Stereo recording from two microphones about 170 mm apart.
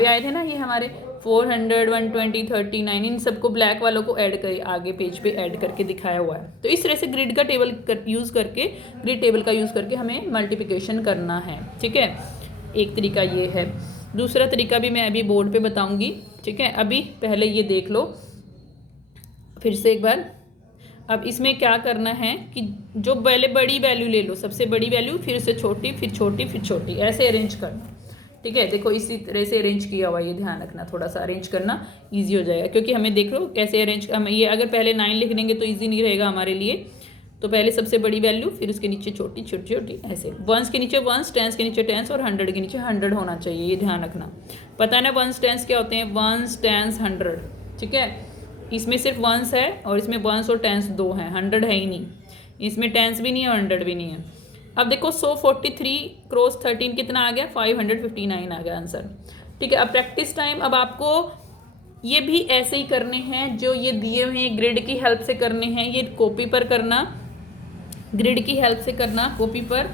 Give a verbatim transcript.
आए थे ना ये हमारे four hundred, one twenty, thirty nine, इन सबको ब्लैक वालों को ऐड कर आगे पेज पे ऐड करके दिखाया हुआ है। तो इस तरह से ग्रिड का टेबल कर, यूज़ करके ग्रिड टेबल का यूज़ करके हमें मल्टीप्लिकेशन करना है। ठीक है, एक तरीका ये है। दूसरा तरीका भी मैं अभी बोर्ड पे बताऊंगी। ठीक है, अभी पहले ये देख लो फिर से एक बार। अब इसमें क्या करना है कि जो पहले बड़ी वैल्यू ले लो, सबसे बड़ी वैल्यू, फिर से छोटी, फिर छोटी, फिर छोटी, ऐसे अरेंज करना। ठीक है, देखो इसी तरह से अरेंज किया हुआ, ये ध्यान रखना, थोड़ा सा अरेंज करना इजी हो जाएगा, क्योंकि हमें देख लो कैसे अरेंज, हम ये अगर पहले नाइन लिख देंगे तो इजी नहीं रहेगा हमारे लिए। तो पहले सबसे बड़ी वैल्यू, फिर उसके नीचे छोटी छोटी छोटी, ऐसे वंस के नीचे वंस, टेंस के नीचे टेंस और हंड्रेड के नीचे हंड्रेड होना चाहिए, ये ध्यान रखना। पता है ना वंस टेंस क्या होते हैं, वंस टेंस हंड्रेड। ठीक है, इसमें सिर्फ वंस है और इसमें वंस और टेंस दो हैं, हंड्रेड है ही नहीं, इसमें टेंस भी नहीं है और हंड्रेड भी नहीं है। अब देखो सौ फोर्टी थ्री क्रॉस थर्टीन कितना आ गया, फाइव हंड्रेड फिफ्टी नाइन आ गया आंसर। ठीक है, अब प्रैक्टिस टाइम, अब आपको ये भी ऐसे ही करने हैं जो ये दिए हुए हैं, ग्रिड की हेल्प से करने हैं। ये कॉपी पर करना, ग्रिड की हेल्प से करना कॉपी पर,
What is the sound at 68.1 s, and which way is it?
A woman's voice, 40° left (ahead or behind).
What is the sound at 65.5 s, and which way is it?
A woman's voice, 30° left (ahead or behind).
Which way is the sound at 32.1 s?
35° left (ahead or behind).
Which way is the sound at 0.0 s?
20° left (ahead or behind).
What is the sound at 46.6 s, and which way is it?
A woman's voice, 40° left (ahead or behind).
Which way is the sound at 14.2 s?
40° left (ahead or behind).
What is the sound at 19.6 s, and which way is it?
A woman's voice, 40° left (ahead or behind).